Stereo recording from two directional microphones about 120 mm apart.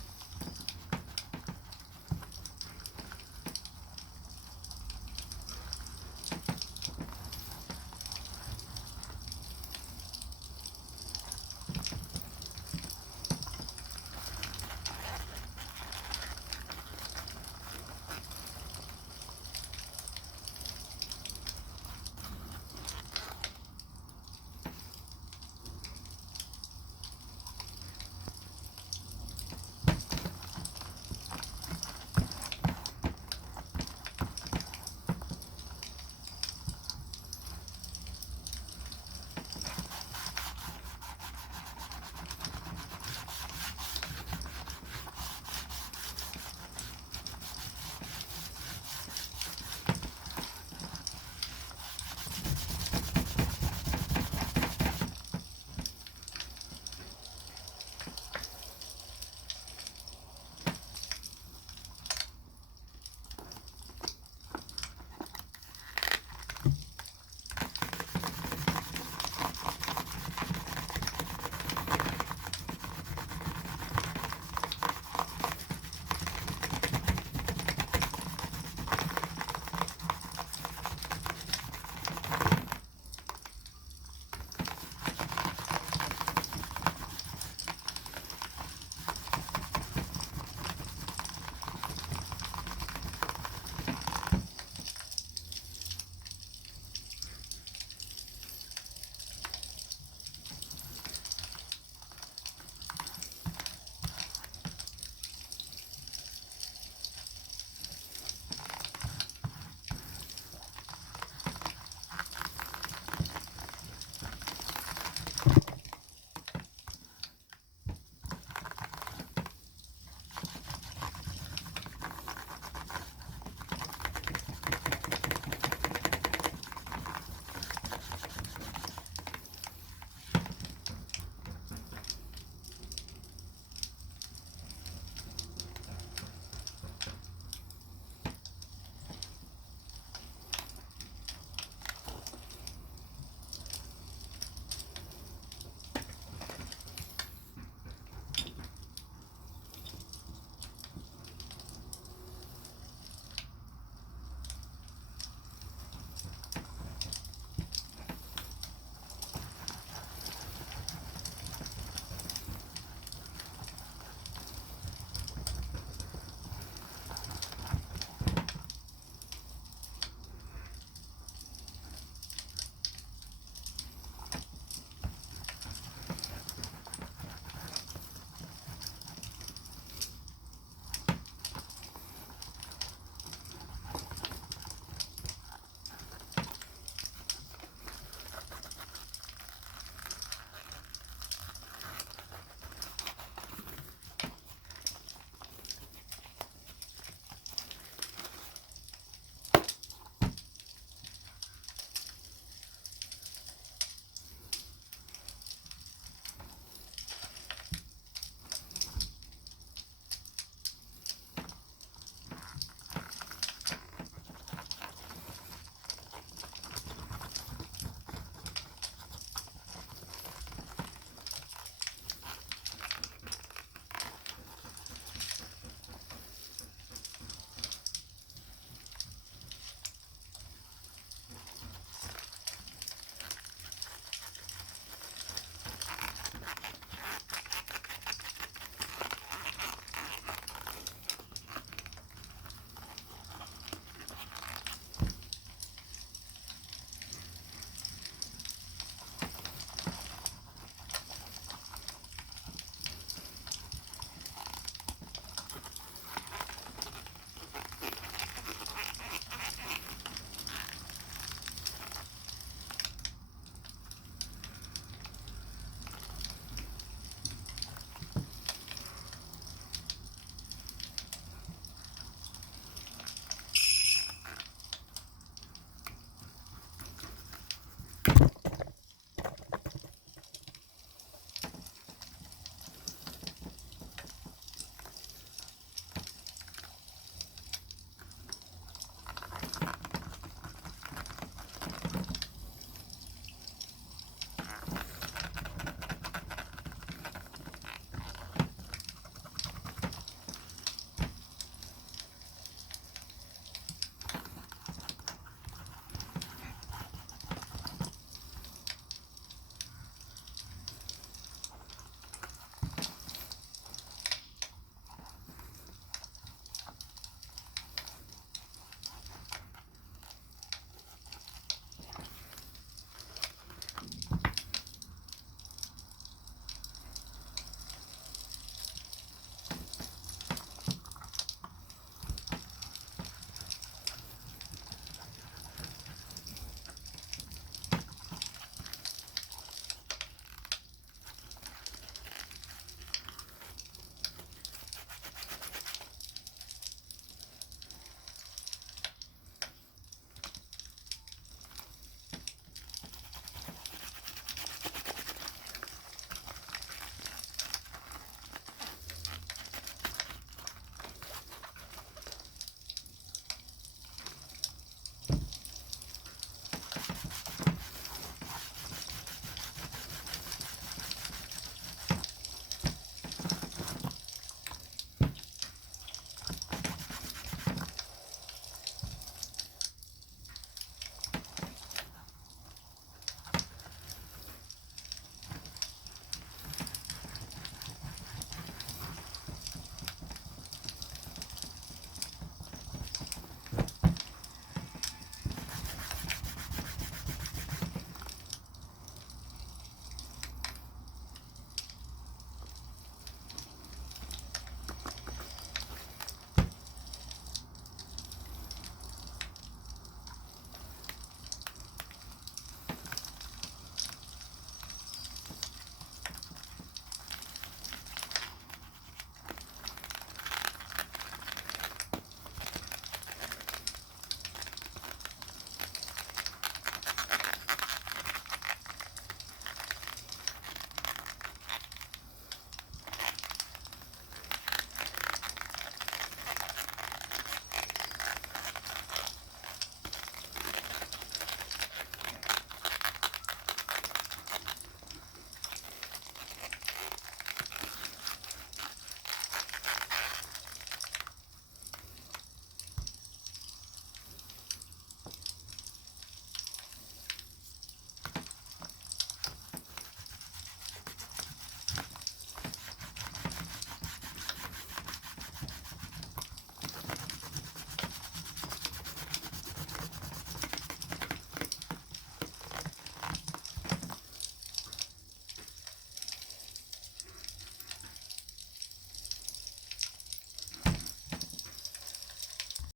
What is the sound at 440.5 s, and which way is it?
Crumpling, 45° right (ahead or behind).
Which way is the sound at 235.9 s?
15° right (ahead or behind).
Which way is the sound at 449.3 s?
15° right (ahead or behind).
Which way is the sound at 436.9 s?
20° right (ahead or behind).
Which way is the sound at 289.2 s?
5° right (ahead or behind).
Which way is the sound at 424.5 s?
50° right (ahead or behind).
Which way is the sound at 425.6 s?
45° right (ahead or behind).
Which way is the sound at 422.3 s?
45° right (ahead or behind).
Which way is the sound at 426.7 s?
20° right (ahead or behind).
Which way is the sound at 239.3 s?
20° right (ahead or behind).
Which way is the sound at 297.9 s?
10° right (ahead or behind).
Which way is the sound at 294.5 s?
Centre (ahead or behind).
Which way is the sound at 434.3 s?
40° right (ahead or behind).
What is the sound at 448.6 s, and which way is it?
Rattle, 35° right (ahead or behind).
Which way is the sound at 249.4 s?
15° right (ahead or behind).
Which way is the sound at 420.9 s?
35° right (ahead or behind).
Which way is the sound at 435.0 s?
10° right (ahead or behind).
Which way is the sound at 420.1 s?
30° right (ahead or behind).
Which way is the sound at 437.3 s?
20° right (ahead or behind).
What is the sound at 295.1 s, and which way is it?
Patter, 5° right (ahead or behind).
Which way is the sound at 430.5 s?
40° right (ahead or behind).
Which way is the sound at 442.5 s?
30° right (ahead or behind).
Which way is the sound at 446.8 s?
35° right (ahead or behind).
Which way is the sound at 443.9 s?
45° right (ahead or behind).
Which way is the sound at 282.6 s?
5° right (ahead or behind).